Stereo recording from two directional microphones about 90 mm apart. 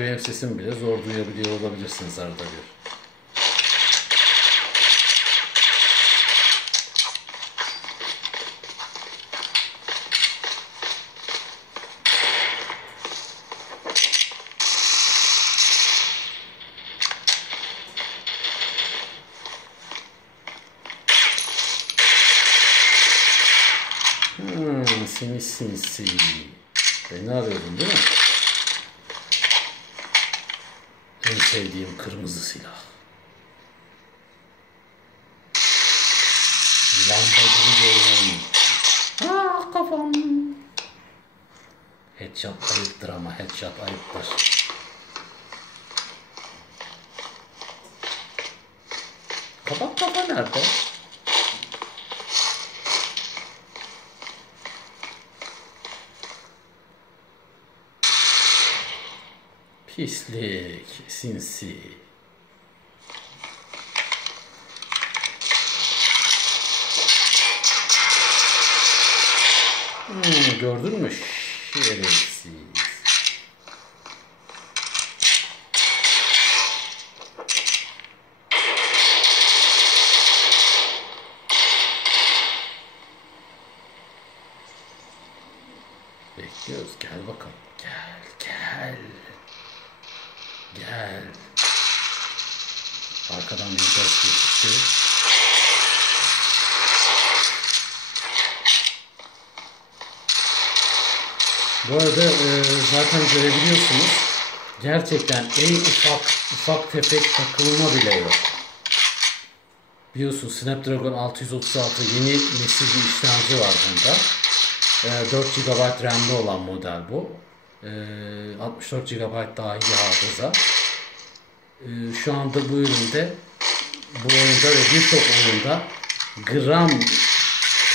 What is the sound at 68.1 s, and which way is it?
Music, 45° right (ahead or behind).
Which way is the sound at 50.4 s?
45° right (ahead or behind).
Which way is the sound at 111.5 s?
40° right (ahead or behind).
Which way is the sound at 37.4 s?
45° right (ahead or behind).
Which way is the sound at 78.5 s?
Centre (ahead or behind).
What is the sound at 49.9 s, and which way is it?
Speech, 50° right (ahead or behind).